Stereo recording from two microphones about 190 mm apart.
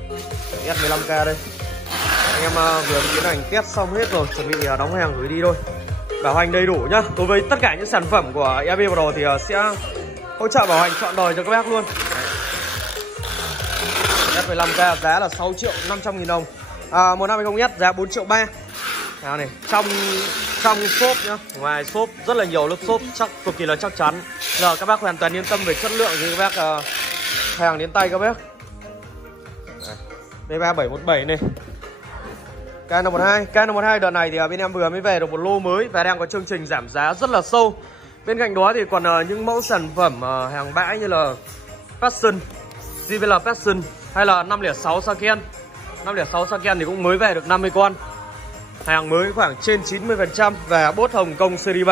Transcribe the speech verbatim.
S mười lăm K đây. Anh em uh, vừa tiến hành test xong hết rồi, chuẩn bị uh, đóng hàng gửi đi thôi. Bảo hành đầy đủ nhá. Đối với tất cả những sản phẩm của e bê Pro thì uh, sẽ hỗ trợ bảo hành trọn đời cho các bác luôn. S mười lăm K giá là sáu triệu năm trăm nghìn đồng. À, một năm hai không S giá bốn triệu ba. Nào này, trong trong shop nhá, ngoài shop rất là nhiều lớp shop chắc cực kỳ là chắc chắn. Giờ các bác hoàn toàn yên tâm về chất lượng thì các bác uh, hàng đến tay các bác. B ba bảy một bảy này. K năm một hai, K năm một hai đợt này thì bên em vừa mới về được một lô mới và đang có chương trình giảm giá rất là sâu. Bên cạnh đó thì còn uh, những mẫu sản phẩm uh, hàng bãi như là Passion, giê vê lờ Passion hay là năm không sáu Saken. năm không sáu Saken thì cũng mới về được năm mươi con. Hàng mới khoảng trên chín mươi phần trăm và bốt Hồng Kông series ba.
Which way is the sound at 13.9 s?
Centre (ahead or behind).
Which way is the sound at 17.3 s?
10° left (ahead or behind).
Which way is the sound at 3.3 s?
15° left (ahead or behind).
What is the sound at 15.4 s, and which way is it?
Speech, 25° left (ahead or behind).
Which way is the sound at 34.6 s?
15° left (ahead or behind).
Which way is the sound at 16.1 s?
15° left (ahead or behind).